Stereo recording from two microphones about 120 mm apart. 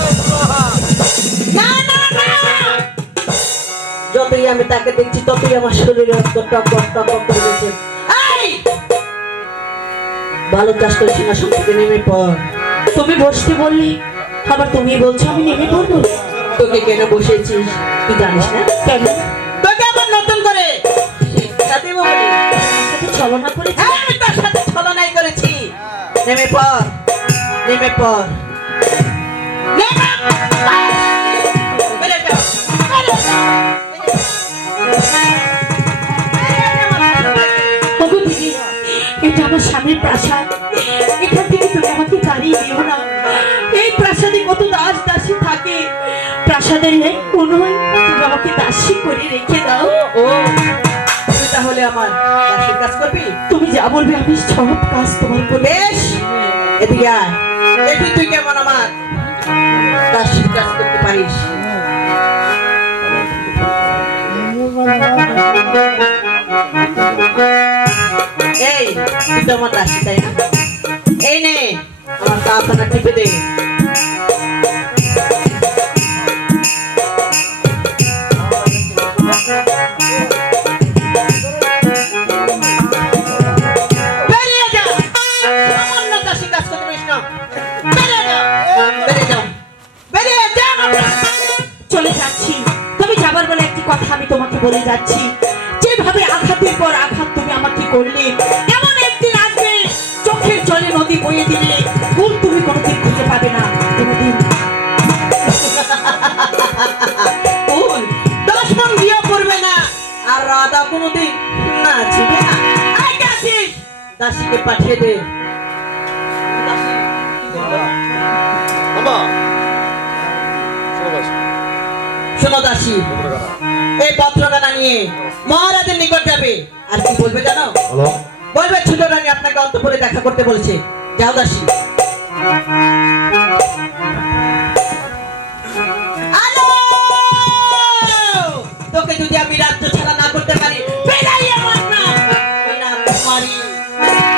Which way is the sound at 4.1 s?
15° left (ahead or behind).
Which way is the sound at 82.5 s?
15° left (ahead or behind).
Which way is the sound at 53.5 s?
15° left (ahead or behind).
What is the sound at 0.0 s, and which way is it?
Music, 35° right (ahead or behind).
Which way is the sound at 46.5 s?
15° left (ahead or behind).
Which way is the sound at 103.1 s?
15° left (ahead or behind).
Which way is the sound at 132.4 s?
25° left (ahead or behind).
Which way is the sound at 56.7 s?
20° left (ahead or behind).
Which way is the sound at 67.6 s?
40° left (ahead or behind).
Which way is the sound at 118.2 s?
25° left (ahead or behind).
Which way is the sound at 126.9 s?
20° left (ahead or behind).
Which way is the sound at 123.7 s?
20° left (ahead or behind).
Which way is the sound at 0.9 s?
20° left (ahead or behind).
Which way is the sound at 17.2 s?
10° left (ahead or behind).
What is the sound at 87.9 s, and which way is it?
Music, 15° left (ahead or behind).